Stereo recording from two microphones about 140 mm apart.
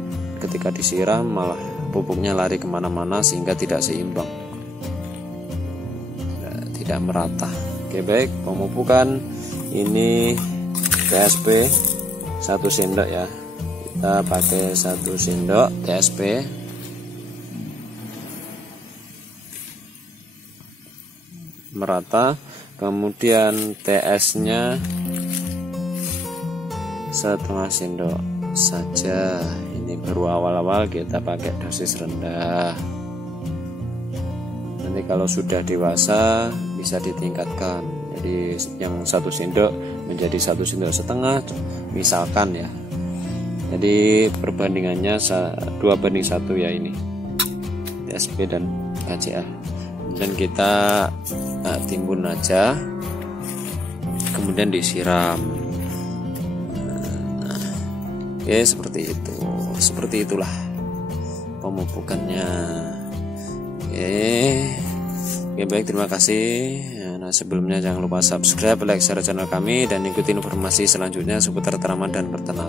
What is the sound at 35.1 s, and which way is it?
Speech, 20° right (ahead or behind).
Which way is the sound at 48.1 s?
25° right (ahead or behind).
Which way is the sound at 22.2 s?
20° right (ahead or behind).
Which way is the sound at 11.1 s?
35° right (ahead or behind).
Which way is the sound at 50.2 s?
Centre (ahead or behind).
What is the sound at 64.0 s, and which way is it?
Speech, 5° left (ahead or behind).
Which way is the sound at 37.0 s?
5° right (ahead or behind).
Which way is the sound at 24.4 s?
5° right (ahead or behind).